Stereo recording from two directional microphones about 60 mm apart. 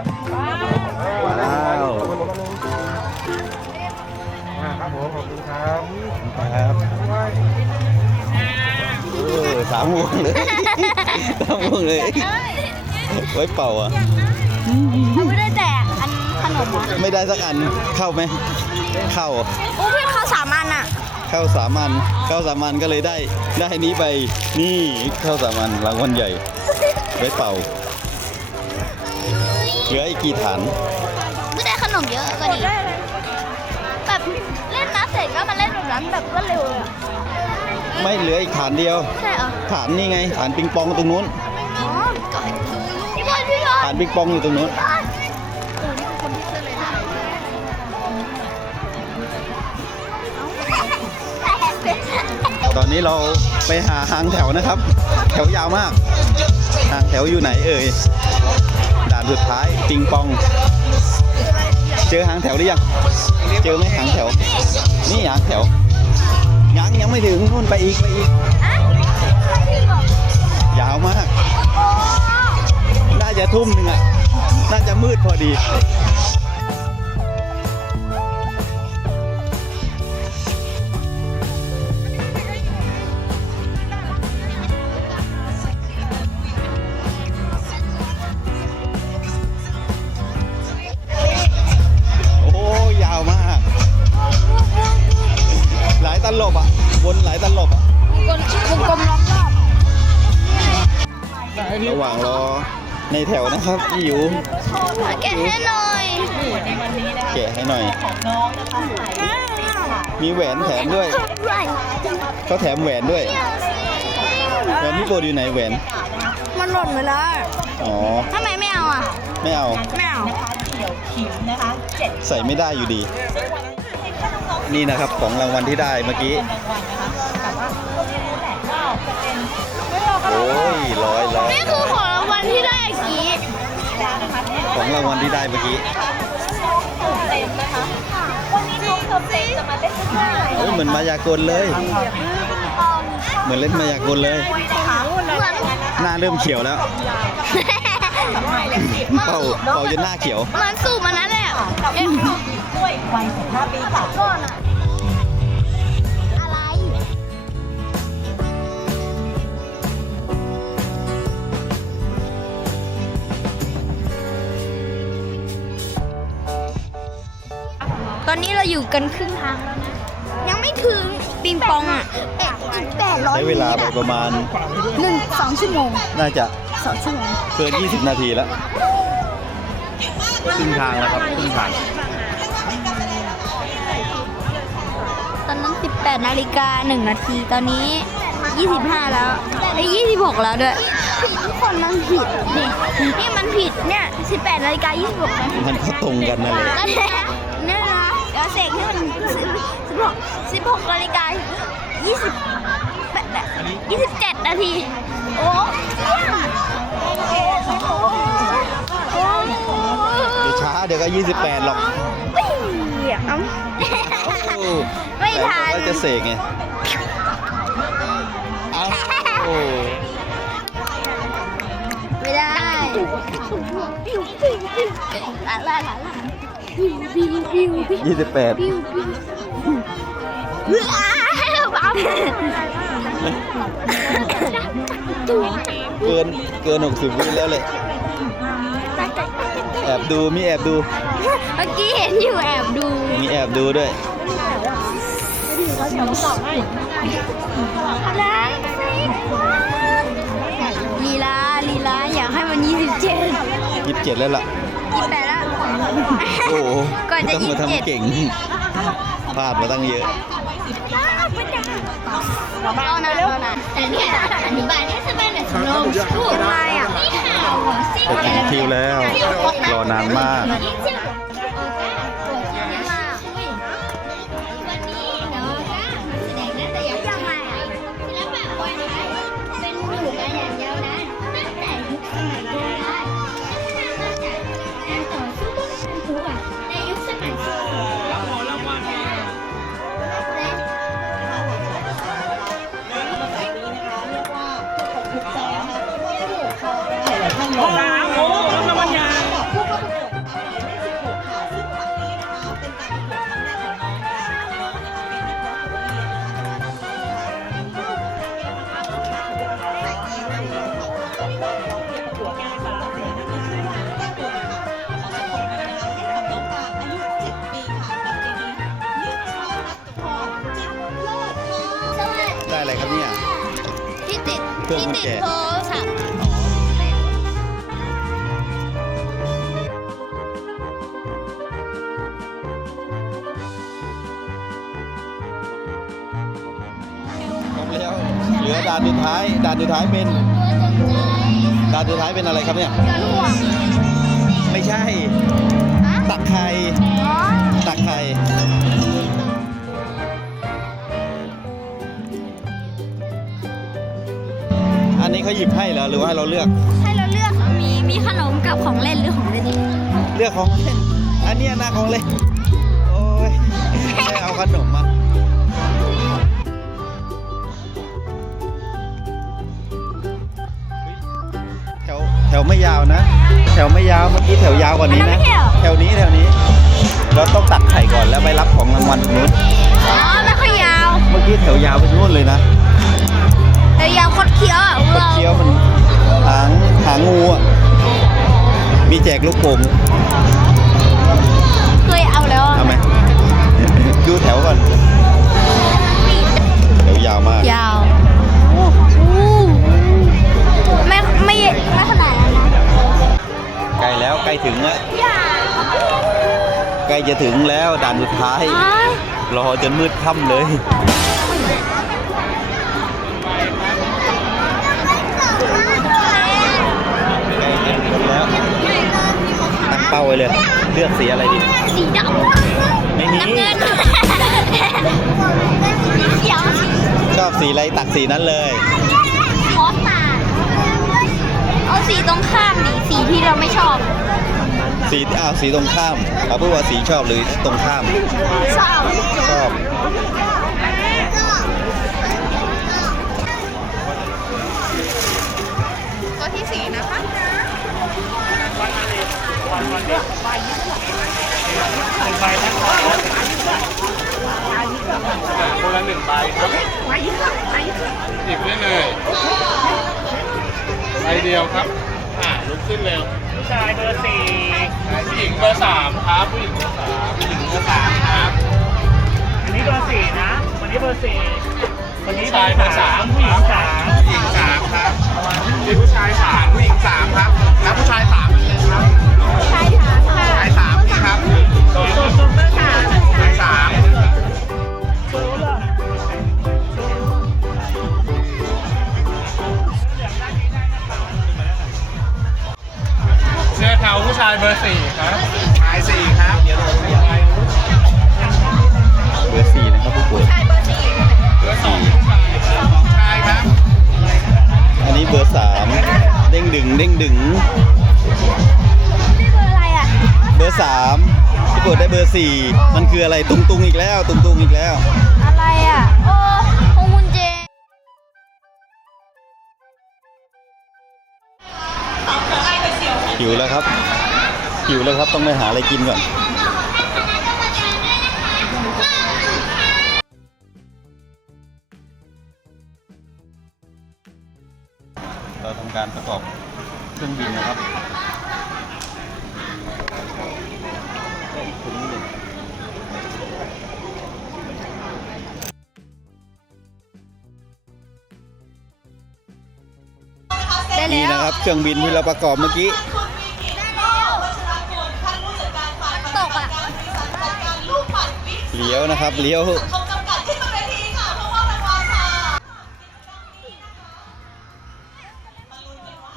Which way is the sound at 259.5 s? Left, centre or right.
Right.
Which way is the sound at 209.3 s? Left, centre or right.
Centre.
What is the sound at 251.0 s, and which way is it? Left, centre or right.
Music, right.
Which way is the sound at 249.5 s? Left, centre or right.
Centre.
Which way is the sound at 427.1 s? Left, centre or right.
Right.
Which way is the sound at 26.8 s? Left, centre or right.
Left.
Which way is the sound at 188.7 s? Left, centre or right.
Left.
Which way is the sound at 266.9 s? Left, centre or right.
Right.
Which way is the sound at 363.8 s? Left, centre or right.
Left.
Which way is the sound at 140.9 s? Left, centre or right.
Right.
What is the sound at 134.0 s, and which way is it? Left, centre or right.
Chatter, left.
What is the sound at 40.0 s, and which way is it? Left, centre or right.
Speech, right.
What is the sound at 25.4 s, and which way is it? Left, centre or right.
Speech, centre.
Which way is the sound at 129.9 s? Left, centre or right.
Centre.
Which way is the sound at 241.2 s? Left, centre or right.
Right.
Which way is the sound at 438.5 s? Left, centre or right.
Left.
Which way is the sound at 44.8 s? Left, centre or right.
Centre.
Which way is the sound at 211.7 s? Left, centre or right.
Centre.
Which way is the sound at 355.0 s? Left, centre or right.
Right.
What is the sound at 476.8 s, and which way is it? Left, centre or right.
Music, left.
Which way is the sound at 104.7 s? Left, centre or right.
Centre.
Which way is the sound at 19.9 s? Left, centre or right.
Centre.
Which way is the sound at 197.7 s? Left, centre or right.
Left.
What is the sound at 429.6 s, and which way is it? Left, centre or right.
Vehicle, left.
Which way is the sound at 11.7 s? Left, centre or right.
Right.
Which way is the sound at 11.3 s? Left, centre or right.
Right.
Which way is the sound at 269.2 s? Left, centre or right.
Centre.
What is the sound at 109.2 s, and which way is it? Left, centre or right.
Run, right.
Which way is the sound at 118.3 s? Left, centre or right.
Centre.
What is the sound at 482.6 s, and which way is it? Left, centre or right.
Music, left.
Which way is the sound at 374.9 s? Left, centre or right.
Left.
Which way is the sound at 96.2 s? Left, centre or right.
Right.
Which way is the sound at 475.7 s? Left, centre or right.
Centre.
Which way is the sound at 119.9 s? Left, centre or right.
Right.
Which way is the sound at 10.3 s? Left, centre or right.
Centre.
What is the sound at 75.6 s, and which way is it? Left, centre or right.
Speech, centre.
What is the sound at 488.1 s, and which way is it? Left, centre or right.
Music, centre.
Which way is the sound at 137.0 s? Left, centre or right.
Centre.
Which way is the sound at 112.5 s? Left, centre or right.
Right.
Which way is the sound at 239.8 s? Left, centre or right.
Right.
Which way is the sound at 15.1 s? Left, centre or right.
Centre.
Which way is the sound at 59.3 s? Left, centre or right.
Right.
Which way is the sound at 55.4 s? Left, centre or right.
Right.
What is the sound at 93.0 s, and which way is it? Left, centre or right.
Music, right.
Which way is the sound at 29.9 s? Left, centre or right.
Right.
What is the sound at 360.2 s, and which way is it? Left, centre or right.
Speech, centre.